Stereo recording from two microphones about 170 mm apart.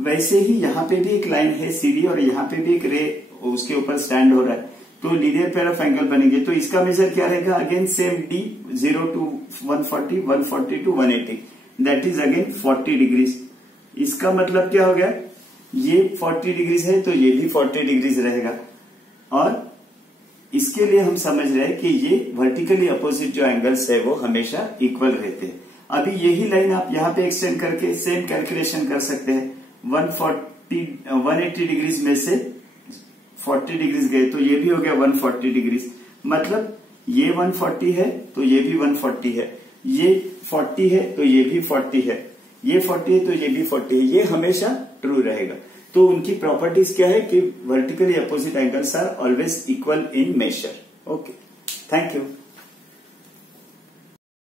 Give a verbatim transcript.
वैसे ही यहाँ पे भी एक लाइन है सीधी और यहाँ पे भी एक रे उसके ऊपर स्टैंड हो रहा है, तो लीनियर पेयर ऑफ एंगल बनेंगे। तो इसका मेजर क्या रहेगा? Again same D zero to one forty, one forty two one eighty, that is again forty degrees. इसका मतलब क्या हो गया? ये फोर्टी डिग्रीज है तो ये भी फोर्टी डिग्रीज रहेगा। और इसके लिए हम समझ रहे हैं कि ये वर्टिकली अपोजिट जो एंगल्स है वो हमेशा इक्वल रहते हैं। अभी यही लाइन आप यहाँ पे एक्सटेंड करके सेम कैलकुलेशन कर सकते हैं। One forty one eighty degrees में से फोर्टी डिग्रीज गए तो ये भी हो गया वन फोर्टी डिग्रीज, मतलब ये वन फोर्टी है तो ये भी वन फोर्टी है, ये फोर्टी है तो ये भी फोर्टी है, ये फोर्टी है तो ये भी फोर्टी है। ये हमेशा ट्रू रहेगा। तो उनकी प्रॉपर्टीज क्या है कि vertically opposite angles are always equal in major. Okay, thank you.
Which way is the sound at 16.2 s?
15° left (ahead or behind).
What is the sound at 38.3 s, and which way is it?
Speech, 10° left (ahead or behind).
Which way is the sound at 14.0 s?
10° left (ahead or behind).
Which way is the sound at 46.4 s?
10° left (ahead or behind).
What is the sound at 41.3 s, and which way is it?
Speech, 15° left (ahead or behind).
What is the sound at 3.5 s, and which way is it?
Speech, 15° left (ahead or behind).